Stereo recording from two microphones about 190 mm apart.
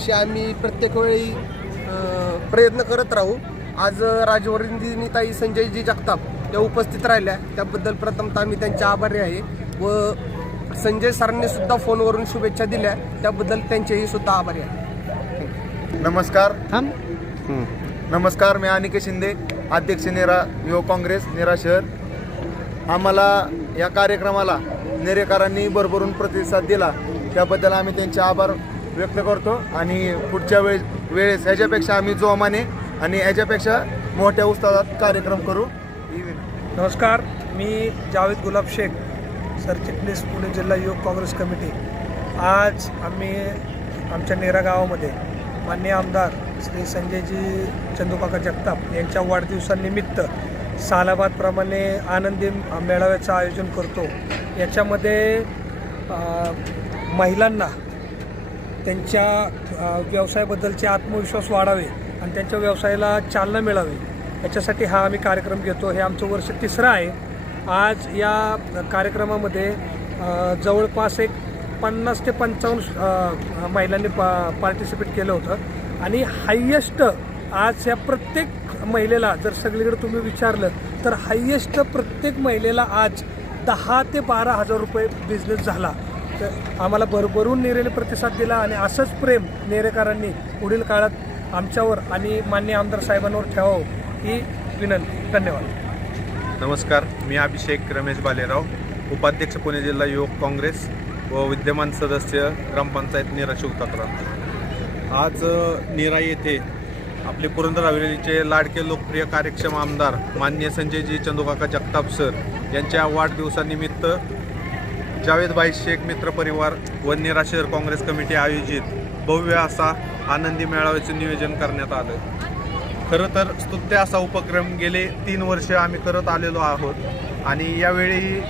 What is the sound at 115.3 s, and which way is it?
Speech, 5° left (ahead or behind).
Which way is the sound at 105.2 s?
25° right (ahead or behind).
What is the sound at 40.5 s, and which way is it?
A man's voice, centre (ahead or behind).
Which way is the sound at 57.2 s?
15° right (ahead or behind).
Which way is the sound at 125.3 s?
10° left (ahead or behind).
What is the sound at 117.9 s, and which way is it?
Speech, 15° left (ahead or behind).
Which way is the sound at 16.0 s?
5° left (ahead or behind).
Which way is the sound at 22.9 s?
10° left (ahead or behind).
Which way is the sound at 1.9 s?
10° left (ahead or behind).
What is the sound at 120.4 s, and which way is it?
Speech, 10° left (ahead or behind).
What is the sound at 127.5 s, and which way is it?
Speech, 15° left (ahead or behind).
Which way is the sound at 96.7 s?
Centre (ahead or behind).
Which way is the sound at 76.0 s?
10° right (ahead or behind).